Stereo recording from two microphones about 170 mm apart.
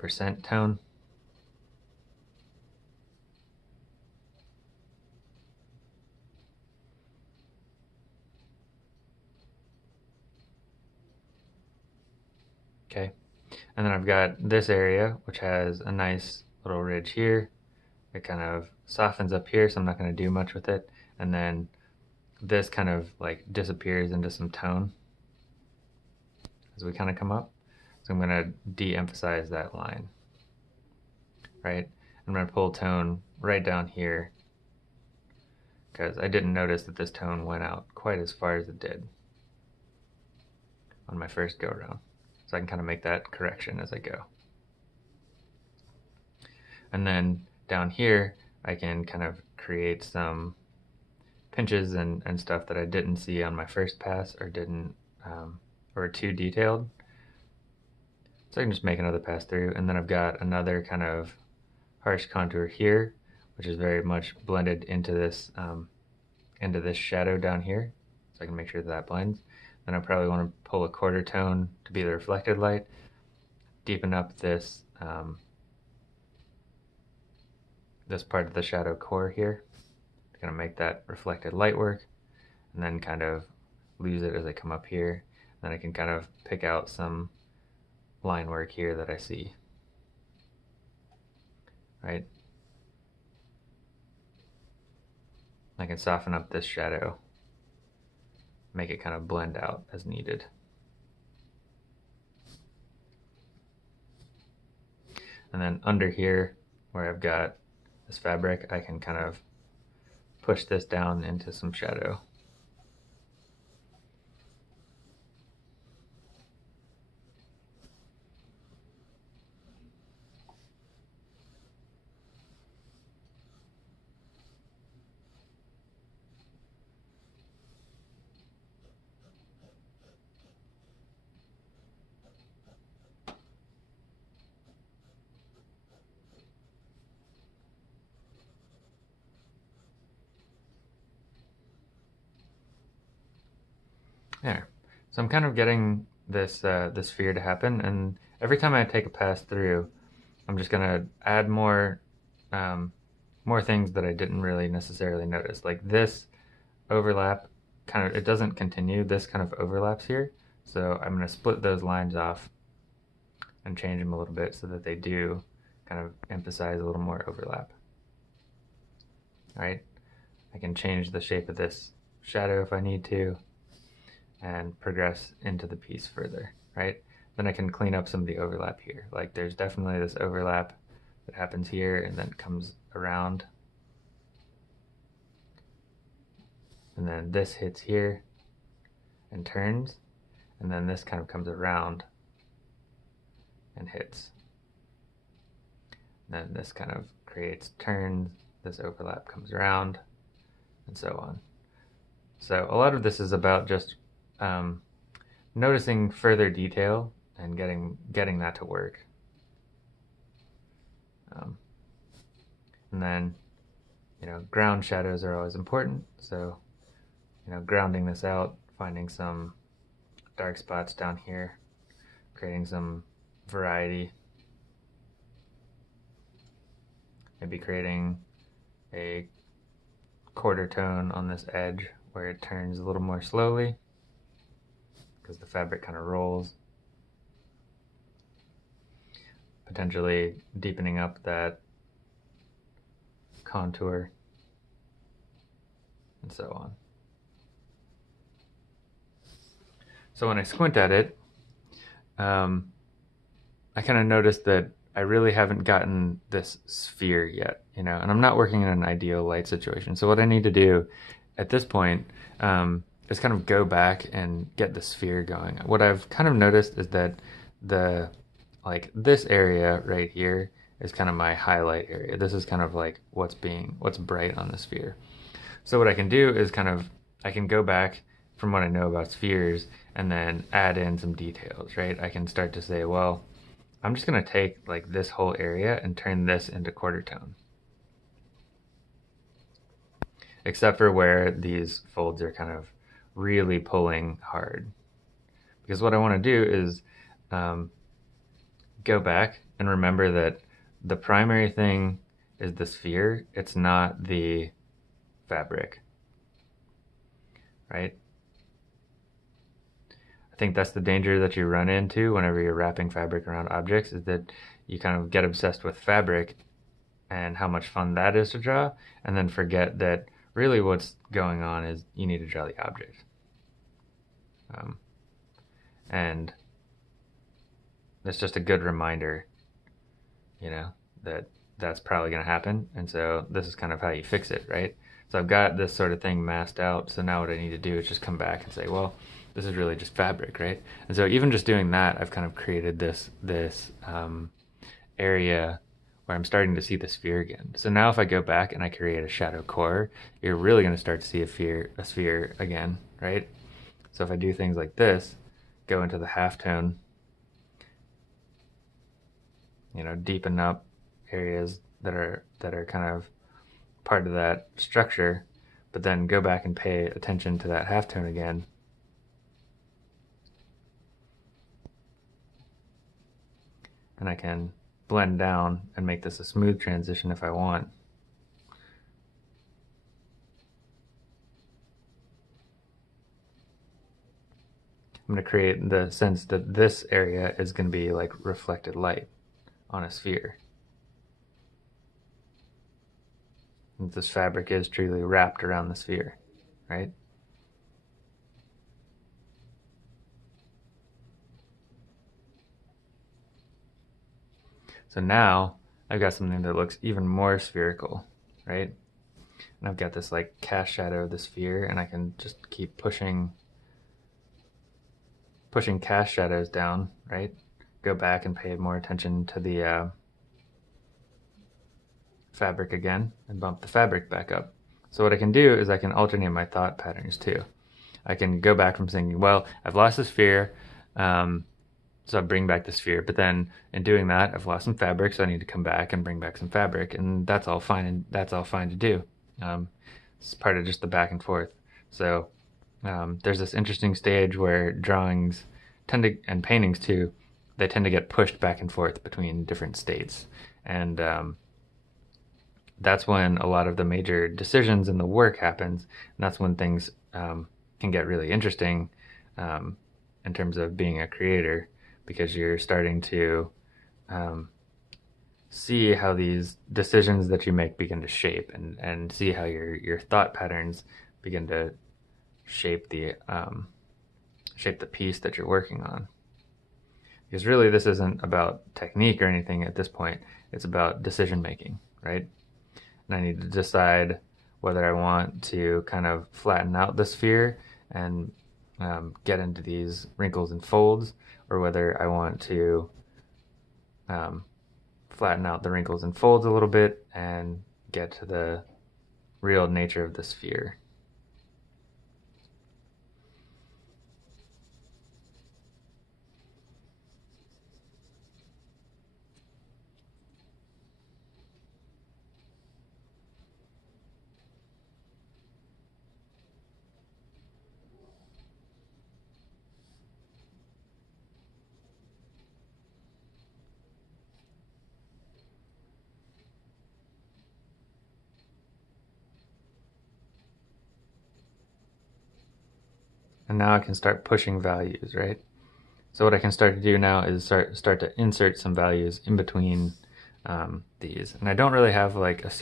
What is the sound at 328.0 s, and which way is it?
Speech, 5° left (ahead or behind).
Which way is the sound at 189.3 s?
15° left (ahead or behind).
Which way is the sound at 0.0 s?
Centre (ahead or behind).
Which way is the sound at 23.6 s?
Centre (ahead or behind).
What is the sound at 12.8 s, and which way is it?
Speech, 10° left (ahead or behind).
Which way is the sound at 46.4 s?
5° left (ahead or behind).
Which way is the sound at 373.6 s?
15° left (ahead or behind).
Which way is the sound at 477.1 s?
15° left (ahead or behind).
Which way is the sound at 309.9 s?
10° left (ahead or behind).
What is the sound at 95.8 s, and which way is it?
Speech, 5° left (ahead or behind).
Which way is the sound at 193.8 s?
15° left (ahead or behind).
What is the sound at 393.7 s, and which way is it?
Speech, 15° left (ahead or behind).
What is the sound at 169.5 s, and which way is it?
Speech, 15° left (ahead or behind).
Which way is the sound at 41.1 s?
5° left (ahead or behind).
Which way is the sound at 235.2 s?
15° left (ahead or behind).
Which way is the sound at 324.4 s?
5° left (ahead or behind).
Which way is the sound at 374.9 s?
15° left (ahead or behind).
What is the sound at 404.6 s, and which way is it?
Speech, 15° left (ahead or behind).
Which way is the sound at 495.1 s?
20° left (ahead or behind).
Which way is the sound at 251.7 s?
20° left (ahead or behind).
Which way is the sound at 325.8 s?
5° left (ahead or behind).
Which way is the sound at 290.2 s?
10° left (ahead or behind).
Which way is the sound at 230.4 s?
15° left (ahead or behind).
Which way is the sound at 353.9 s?
15° left (ahead or behind).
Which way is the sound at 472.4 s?
15° left (ahead or behind).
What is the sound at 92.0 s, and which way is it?
Speech, 5° left (ahead or behind).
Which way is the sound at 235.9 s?
15° left (ahead or behind).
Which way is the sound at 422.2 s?
20° left (ahead or behind).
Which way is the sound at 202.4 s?
15° left (ahead or behind).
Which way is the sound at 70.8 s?
5° left (ahead or behind).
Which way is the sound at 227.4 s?
15° left (ahead or behind).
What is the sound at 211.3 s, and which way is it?
Pig, 15° left (ahead or behind).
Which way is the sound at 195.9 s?
15° left (ahead or behind).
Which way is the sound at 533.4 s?
15° left (ahead or behind).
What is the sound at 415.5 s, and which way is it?
Speech, 20° left (ahead or behind).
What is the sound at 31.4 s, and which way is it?
Speech, centre (ahead or behind).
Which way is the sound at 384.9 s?
20° left (ahead or behind).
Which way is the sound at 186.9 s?
20° left (ahead or behind).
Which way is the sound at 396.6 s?
15° left (ahead or behind).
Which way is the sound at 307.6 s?
10° left (ahead or behind).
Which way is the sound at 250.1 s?
10° left (ahead or behind).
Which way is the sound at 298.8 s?
10° left (ahead or behind).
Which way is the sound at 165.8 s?
15° left (ahead or behind).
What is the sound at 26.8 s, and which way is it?
Speech, centre (ahead or behind).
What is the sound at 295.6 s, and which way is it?
Speech, 5° left (ahead or behind).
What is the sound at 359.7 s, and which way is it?
Speech, 15° left (ahead or behind).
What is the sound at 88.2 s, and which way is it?
Speech, 5° left (ahead or behind).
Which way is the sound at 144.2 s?
15° left (ahead or behind).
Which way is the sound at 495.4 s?
15° left (ahead or behind).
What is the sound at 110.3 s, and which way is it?
Speech, 5° left (ahead or behind).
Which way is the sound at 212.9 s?
15° left (ahead or behind).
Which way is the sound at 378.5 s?
20° left (ahead or behind).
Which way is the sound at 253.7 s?
15° left (ahead or behind).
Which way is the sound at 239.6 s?
15° left (ahead or behind).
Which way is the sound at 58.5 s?
5° left (ahead or behind).